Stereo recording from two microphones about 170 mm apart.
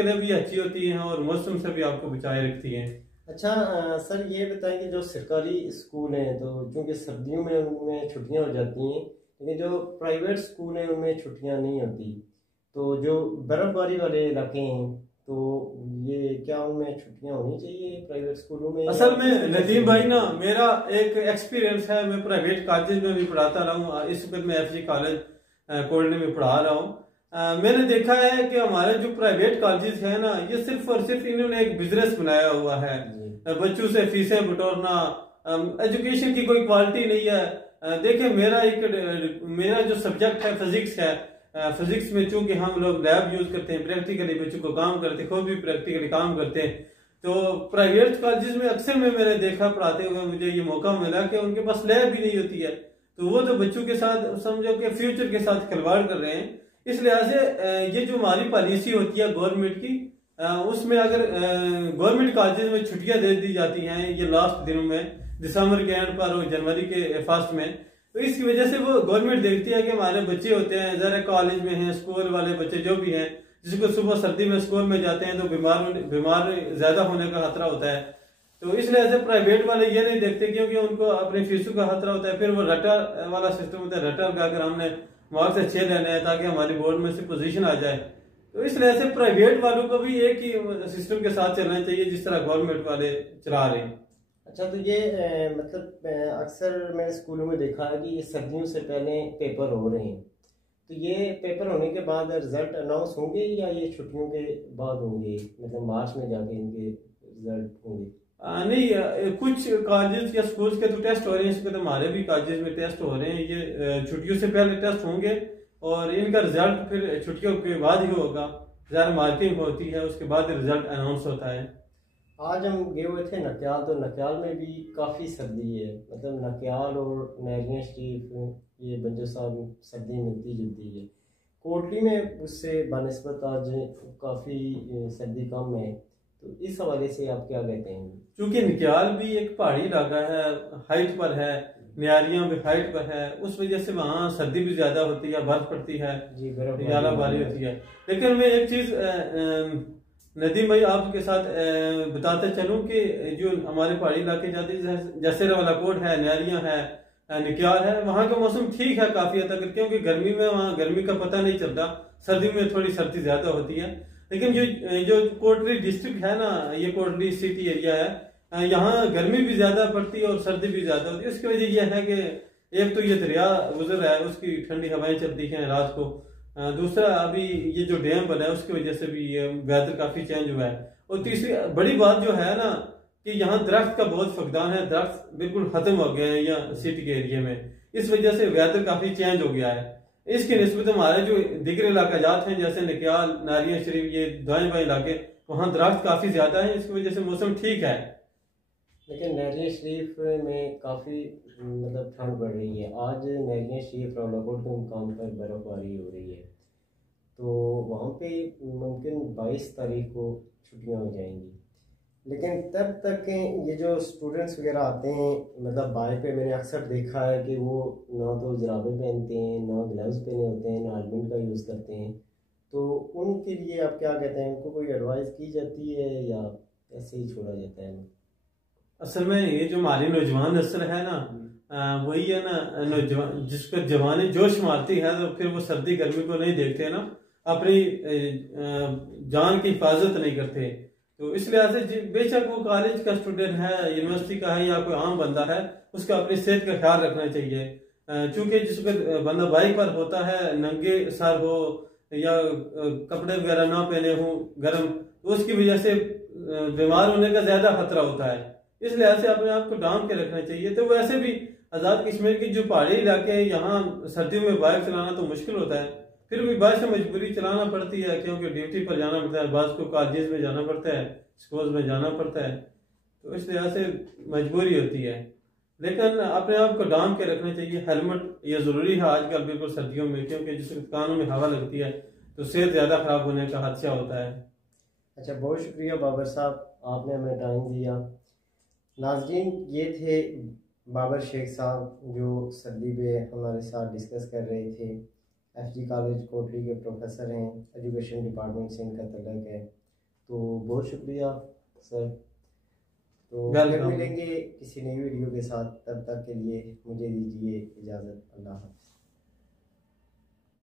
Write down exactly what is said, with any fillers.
भी अच्छी होती हैं और मौसम से भी आपको बचाए रखती हैं। अच्छा आ, सर ये बताएं कि जो सरकारी स्कूल हैं तो चूँकि सर्दियों में उनमें छुट्टियां हो जाती हैं, लेकिन जो प्राइवेट स्कूल हैं उनमें छुट्टियां नहीं होती, तो जो बर्फबारी वाले इलाके हैं तो ये क्या उनमें छुट्टियां होनी चाहिए प्राइवेट स्कूलों में? असल में नदीम भाई ना, मेरा एक एक्सपीरियंस है, मैं प्राइवेट कॉलेज में भी पढ़ाता रहा हूँ, इस वक्त मैं एफ जी कॉलेज कोल्डे में पढ़ा रहा हूँ। मैंने देखा है कि हमारे जो प्राइवेट कॉलेजेस है ना, ये सिर्फ और सिर्फ इन्होंने एक बिजनेस बनाया हुआ है, बच्चों से फीसें बटोरना, एजुकेशन की कोई क्वालिटी नहीं है। देखिए मेरा एक मेरा जो सब्जेक्ट है फिजिक्स है, फिजिक्स में चूंकि हम लोग लैब यूज करते हैं, प्रैक्टिकली बच्चों को काम करते हैं, खुद भी प्रैक्टिकली काम करते हैं, तो प्राइवेट कॉलेजेस में अक्सर में मैंने देखा पढ़ाते हुए मुझे ये मौका मिला कि उनके पास लैब भी नहीं होती है, तो वो तो बच्चों के साथ समझो कि फ्यूचर के साथ खिलवाड़ कर रहे हैं। इस लिहाज से ये जो हमारी पॉलिसी होती है गवर्नमेंट की, उसमें अगर गवर्नमेंट कॉलेजेस में छुट्टियां दे दी जाती हैं ये लास्ट दिनों में, दिसंबर के एंड पर और जनवरी के फर्स्ट में, तो इसकी वजह से वो गवर्नमेंट देखती है कि हमारे बच्चे होते हैं जरा कॉलेज में हैं, स्कूल वाले बच्चे जो भी हैं, जिसको सुबह सर्दी में स्कूल में जाते हैं तो बीमार बीमार ज्यादा होने का खतरा होता है, तो इस लिहाज से प्राइवेट वाले ये नहीं देखते क्योंकि उनको अपनी फीसों का खतरा होता है। फिर वो रटर वाला सिस्टम होता है, रटर का अगर हमने मार्क्स अच्छे लेने हैं ताकि हमारी बोर्ड में से पोजीशन आ जाए, तो इस लिहाज से प्राइवेट वालों को भी एक ही सिस्टम के साथ चलना चाहिए जिस तरह गवर्नमेंट वाले चला रहे हैं। अच्छा, तो ये ए, मतलब अक्सर मैंने स्कूलों में देखा है कि ये सर्दियों से पहले पेपर हो रहे हैं, तो ये पेपर होने के बाद रिजल्ट अनाउंस होंगे या ये छुट्टियों के बाद होंगे, मतलब मार्च में जाके इनके रिजल्ट होंगे? आ, नहीं, कुछ कॉलेज या स्कूल्स के तो टेस्ट हो रहे हैं, इसके तो हमारे भी कॉलेज में टेस्ट हो रहे हैं, ये छुट्टियों से पहले टेस्ट होंगे और इनका रिजल्ट फिर छुट्टियों के बाद ही होगा, ज़्यादा मार्किंग होती है उसके बाद रिजल्ट अनाउंस होता है। आज हम गए हुए थे नक्याल, तो नक्याल में भी काफ़ी सर्दी है, मतलब नक्याल और नैरिया शरीफ ये बंजर साहब सर्दी मिलती जुलती है। कोटली में उससे बनस्बत आज काफ़ी सर्दी कम है, तो इस हवाले से आप क्या कहते हैं? क्योंकि नक्याल भी एक पहाड़ी इलाका है, हाइट पर है, न्यारियां भी हाइट पर है, उस वजह से वहाँ सर्दी भी ज्यादा होती है, बर्फ पड़ती है, बर्फबारी होती है। लेकिन मैं एक चीज नदीम भाई आपके साथ बताते चलूं कि जो हमारे पहाड़ी इलाके जाते जैसे रवालाकोट है, न्यारियां है, निक्याल है। वहाँ का मौसम ठीक है काफी हद तक, क्योंकि गर्मी में वहाँ गर्मी का पता नहीं चलता, सर्दी में थोड़ी सर्दी ज्यादा होती है। लेकिन जो जो कोटली डिस्ट्रिक्ट है ना, ये कोटली सिटी एरिया है, यहाँ गर्मी भी ज्यादा पड़ती है और सर्दी भी ज्यादा होती है। उसकी वजह यह है कि एक तो ये दरिया गुजर रहा है, उसकी ठंडी हवाएं चलती हैं रात को, दूसरा अभी ये जो डैम बना है उसकी वजह से भी ये वेदर काफी चेंज हुआ है। और तीसरी बड़ी बात जो है ना कि यहाँ दरख्त का बहुत फकदान है, दरख्त बिल्कुल खत्म हो गए हैं यहाँ सिटी के एरिया में, इस वजह से वेदर काफी चेंज हो गया है। इसकी निस्बत हमारे जो दिगर इलाकाजात हैं जैसे निक्याल, नारियल शरीफ, ये दाएं बाएं इलाके, वहाँ दरख्त काफी ज्यादा है, इसकी वजह से मौसम ठीक है। लेकिन नारियल शरीफ में काफी मतलब ठंड बढ़ रही है। आज नारियल शरीफ रावलाकोट के मुकाम पर बर्फबारी हो रही है, तो वहाँ पे मुमकिन बाईस तारीख को छुट्टियाँ हो जाएंगी। लेकिन तब तक ये जो स्टूडेंट्स वगैरह आते हैं, मतलब बाइक पे मैंने अक्सर देखा है कि वो ना तो जुराबे पहनते हैं, ना ग्लव्स पहने होते हैं, ना हेलमेट का यूज़ करते हैं, तो उनके लिए आप क्या कहते हैं? उनको कोई एडवाइस की जाती है या ऐसे ही छोड़ा जाता है? असल में ये जो हमारी नौजवान नस्ल है ना, वही है ना नौजवान जिसको जवानी जोश मारती है, तो फिर वो सर्दी गर्मी को नहीं देखते ना, अपनी जान की हिफाजत नहीं करते। तो इस लिहाज से बेशक वो कॉलेज का स्टूडेंट है, यूनिवर्सिटी का है या कोई आम बंदा है, उसको अपनी सेहत का ख्याल रखना चाहिए। चूंकि जिसको बंदा बाइक पर होता है, नंगे सर हो या कपड़े वगैरह ना पहने हो गर्म, तो उसकी वजह से बीमार होने का ज्यादा खतरा होता है। इस लिहाज से अपने आप को डांप के रखना चाहिए। तो वैसे भी आजाद कश्मीर की जो पहाड़ी इलाके हैं, यहाँ सर्दियों में बाइक चलाना तो मुश्किल होता है, फिर भी बाइक से मजबूरी चलाना पड़ती है, क्योंकि ड्यूटी पर जाना पड़ता है, बाज़ को कॉलेज में जाना पड़ता है, स्कूल में जाना पड़ता है, तो इस लिहाज से मजबूरी होती है। लेकिन अपने आप को डांप के रखना चाहिए। हेलमेट ये ज़रूरी है आजकल बिल्कुल सर्दियों में, क्योंकि जिस कानों में हवा लगती है तो सेहत ज़्यादा ख़राब होने का हादसा होता है। अच्छा, बहुत शुक्रिया बाबर साहब, आपने हमें टाइम दिया। नाज़रीन, ये थे बाबर शेख साहब जो सर्दी पे हमारे साथ डिस्कस कर रहे थे। एफ जी कॉलेज कोटली के प्रोफेसर हैं, एजुकेशन डिपार्टमेंट से इनका तल्लुक है। तो बहुत शुक्रिया सर। तो फिर मिलेंगे किसी नई वीडियो के साथ, तब तक के लिए मुझे दीजिए इजाज़त। अल्लाह हाफ़िज़।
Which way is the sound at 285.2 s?
20° left (ahead or behind).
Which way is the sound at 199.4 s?
20° left (ahead or behind).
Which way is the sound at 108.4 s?
15° right (ahead or behind).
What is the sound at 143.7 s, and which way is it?
A man's voice, 15° right (ahead or behind).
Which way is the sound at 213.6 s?
25° left (ahead or behind).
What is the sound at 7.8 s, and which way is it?
Speech, 20° left (ahead or behind).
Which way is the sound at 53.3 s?
15° right (ahead or behind).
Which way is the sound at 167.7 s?
15° right (ahead or behind).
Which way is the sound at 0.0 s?
15° right (ahead or behind).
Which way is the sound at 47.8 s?
15° right (ahead or behind).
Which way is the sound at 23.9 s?
15° right (ahead or behind).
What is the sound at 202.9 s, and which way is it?
Speech, 15° left (ahead or behind).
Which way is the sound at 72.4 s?
15° right (ahead or behind).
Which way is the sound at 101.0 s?
20° left (ahead or behind).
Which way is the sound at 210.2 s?
10° left (ahead or behind).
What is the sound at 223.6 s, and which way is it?
Speech, 20° left (ahead or behind).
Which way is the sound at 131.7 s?
20° left (ahead or behind).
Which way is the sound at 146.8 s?
15° right (ahead or behind).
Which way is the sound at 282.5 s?
15° right (ahead or behind).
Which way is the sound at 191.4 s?
15° right (ahead or behind).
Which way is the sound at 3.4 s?
20° left (ahead or behind).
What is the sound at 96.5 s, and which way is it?
Speech, 25° left (ahead or behind).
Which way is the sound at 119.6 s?
15° right (ahead or behind).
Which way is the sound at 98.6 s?
20° left (ahead or behind).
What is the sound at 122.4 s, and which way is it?
Speech, 20° left (ahead or behind).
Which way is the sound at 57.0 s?
15° right (ahead or behind).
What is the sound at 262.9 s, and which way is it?
A man's voice, 15° right (ahead or behind).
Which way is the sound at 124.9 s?
20° left (ahead or behind).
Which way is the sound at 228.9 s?
15° right (ahead or behind).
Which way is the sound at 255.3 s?
15° right (ahead or behind).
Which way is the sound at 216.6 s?
20° left (ahead or behind).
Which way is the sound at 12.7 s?
20° left (ahead or behind).